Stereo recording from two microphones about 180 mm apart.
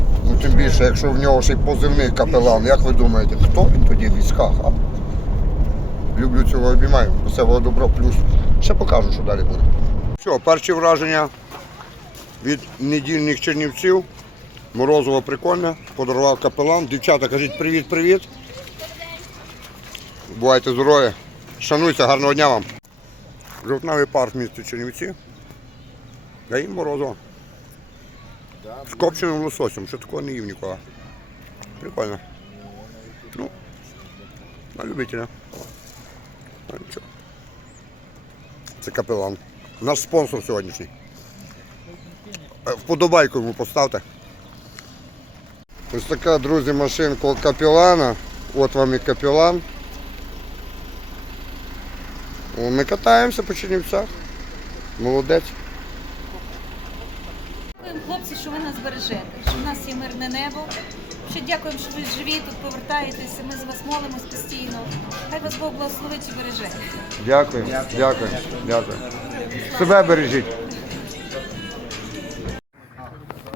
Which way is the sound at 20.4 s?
5° left (ahead or behind).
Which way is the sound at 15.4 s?
20° left (ahead or behind).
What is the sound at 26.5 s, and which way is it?
Speech, 10° left (ahead or behind).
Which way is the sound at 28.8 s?
10° left (ahead or behind).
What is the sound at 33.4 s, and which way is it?
Speech, 5° left (ahead or behind).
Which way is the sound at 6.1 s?
Centre (ahead or behind).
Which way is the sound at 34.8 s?
10° left (ahead or behind).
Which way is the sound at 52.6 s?
Centre (ahead or behind).